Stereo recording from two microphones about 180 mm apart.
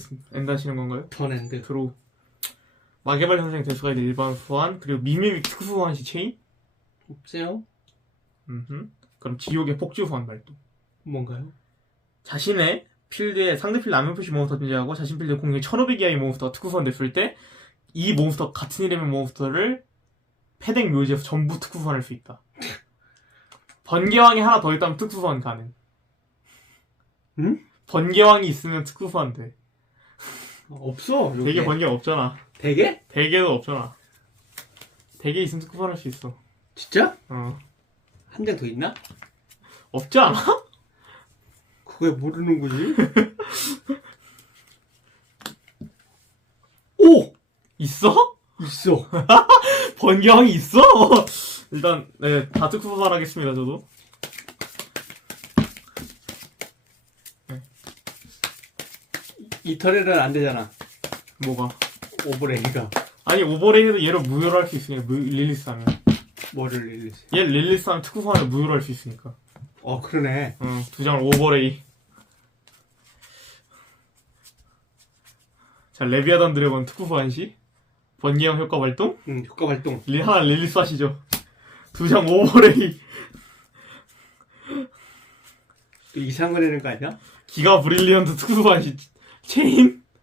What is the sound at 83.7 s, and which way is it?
Gasp, 35° right (ahead or behind).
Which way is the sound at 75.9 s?
30° right (ahead or behind).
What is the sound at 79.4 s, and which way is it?
Speech, 65° left (ahead or behind).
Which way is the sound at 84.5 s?
35° right (ahead or behind).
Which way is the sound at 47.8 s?
30° right (ahead or behind).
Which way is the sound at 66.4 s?
55° left (ahead or behind).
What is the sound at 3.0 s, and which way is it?
Speech, 35° right (ahead or behind).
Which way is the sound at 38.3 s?
60° left (ahead or behind).